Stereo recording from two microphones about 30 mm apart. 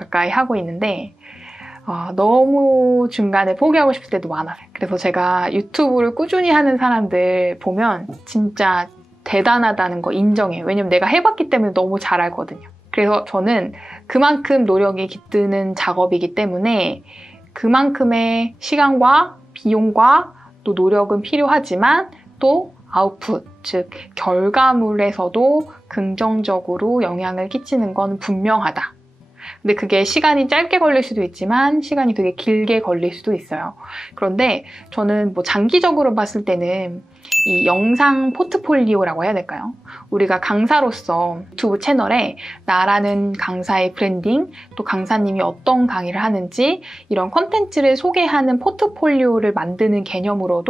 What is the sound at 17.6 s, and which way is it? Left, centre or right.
A woman's voice, centre.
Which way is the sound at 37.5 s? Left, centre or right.
Centre.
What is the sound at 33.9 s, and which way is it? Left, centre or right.
A woman's voice, right.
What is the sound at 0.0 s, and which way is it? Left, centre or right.
A woman's voice, right.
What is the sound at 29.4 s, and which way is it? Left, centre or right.
Music, right.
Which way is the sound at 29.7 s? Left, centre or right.
Centre.